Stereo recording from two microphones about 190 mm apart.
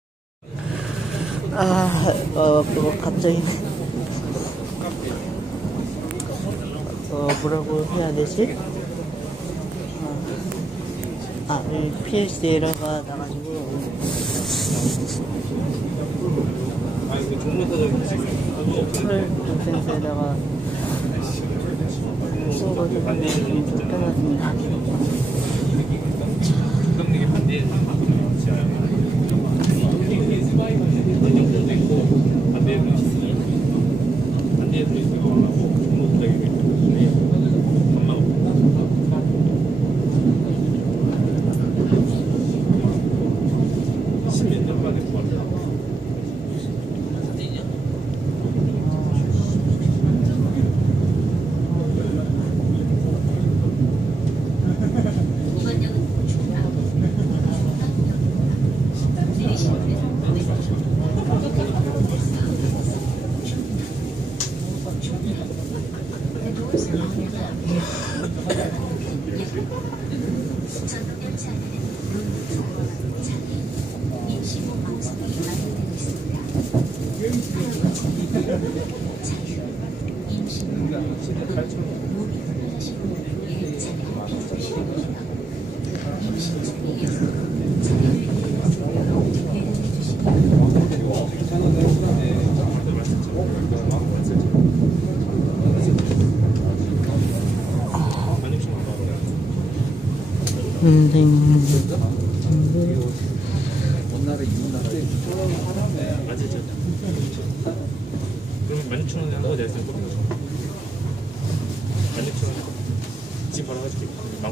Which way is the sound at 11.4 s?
30° left (ahead or behind).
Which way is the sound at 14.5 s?
Centre (ahead or behind).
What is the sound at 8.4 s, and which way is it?
Speech, 30° left (ahead or behind).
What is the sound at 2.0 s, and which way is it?
Speech, 30° left (ahead or behind).